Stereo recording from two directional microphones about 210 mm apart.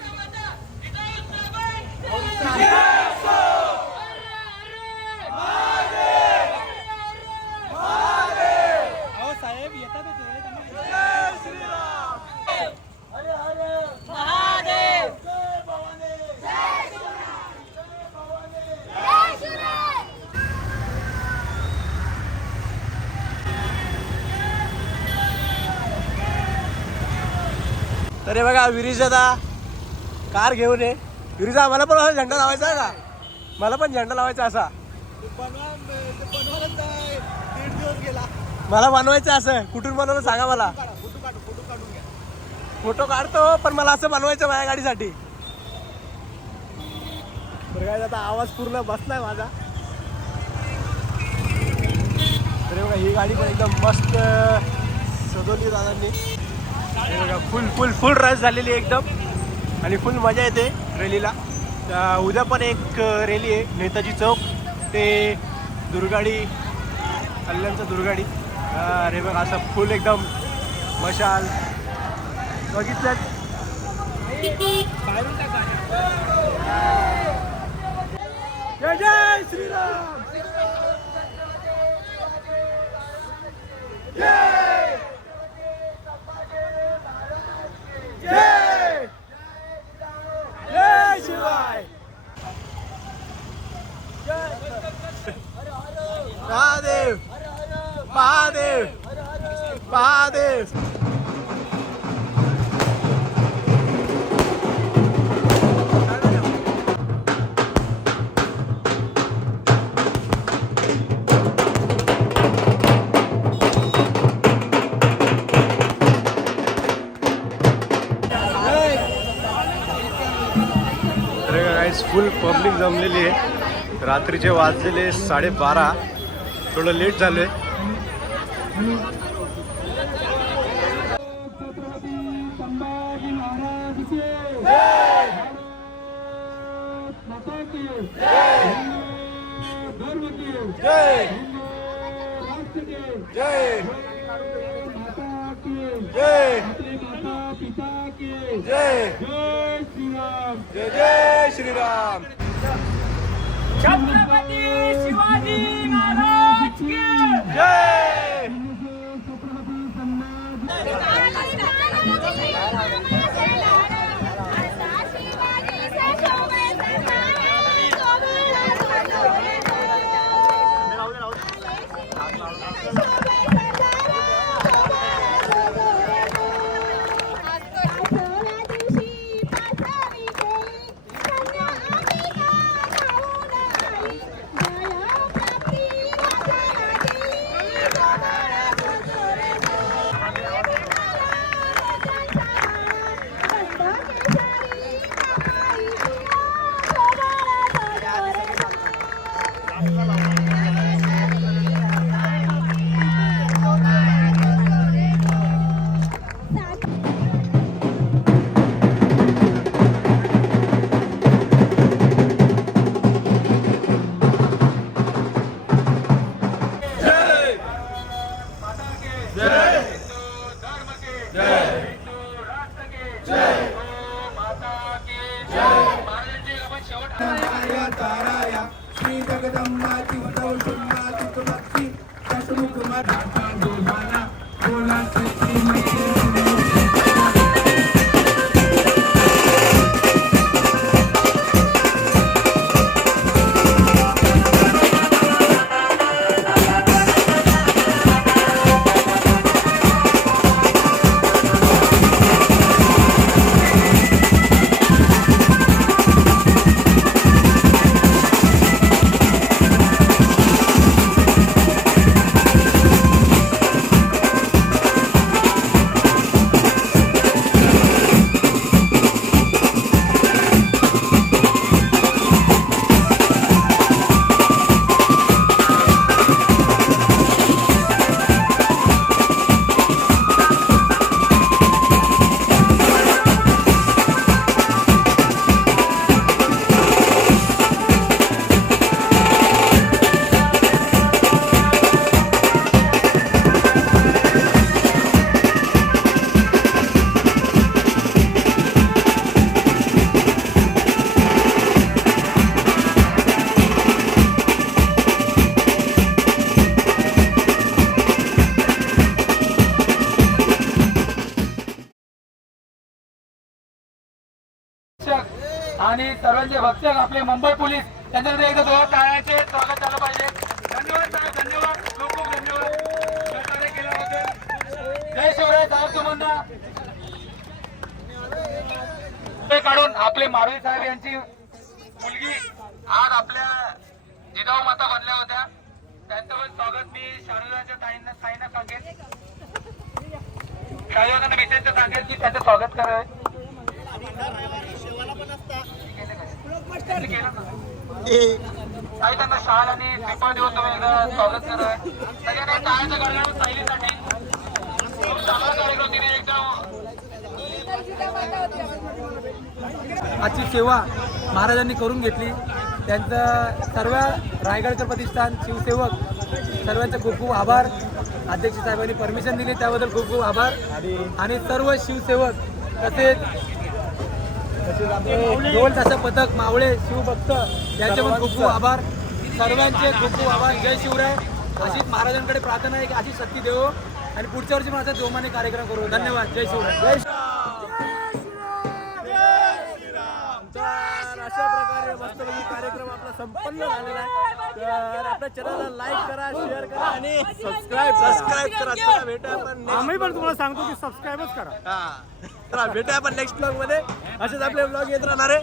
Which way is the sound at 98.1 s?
5° left (ahead or behind).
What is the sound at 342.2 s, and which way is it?
Speech, centre (ahead or behind).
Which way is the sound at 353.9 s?
40° right (ahead or behind).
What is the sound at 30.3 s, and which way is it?
Speech, 5° left (ahead or behind).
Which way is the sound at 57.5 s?
5° left (ahead or behind).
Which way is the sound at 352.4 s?
20° left (ahead or behind).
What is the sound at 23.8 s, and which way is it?
Vehicle, centre (ahead or behind).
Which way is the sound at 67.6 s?
Centre (ahead or behind).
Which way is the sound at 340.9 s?
40° right (ahead or behind).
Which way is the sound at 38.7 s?
20° left (ahead or behind).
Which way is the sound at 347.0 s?
30° right (ahead or behind).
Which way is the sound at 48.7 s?
Centre (ahead or behind).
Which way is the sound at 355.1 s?
25° left (ahead or behind).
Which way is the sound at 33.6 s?
Centre (ahead or behind).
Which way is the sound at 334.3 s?
25° right (ahead or behind).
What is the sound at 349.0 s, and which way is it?
Speech, 15° right (ahead or behind).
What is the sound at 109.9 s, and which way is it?
Music, 5° right (ahead or behind).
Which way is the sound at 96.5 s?
Centre (ahead or behind).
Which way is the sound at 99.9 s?
Centre (ahead or behind).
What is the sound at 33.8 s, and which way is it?
Speech, 10° left (ahead or behind).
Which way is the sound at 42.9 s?
5° left (ahead or behind).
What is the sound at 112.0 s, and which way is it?
Music, 5° left (ahead or behind).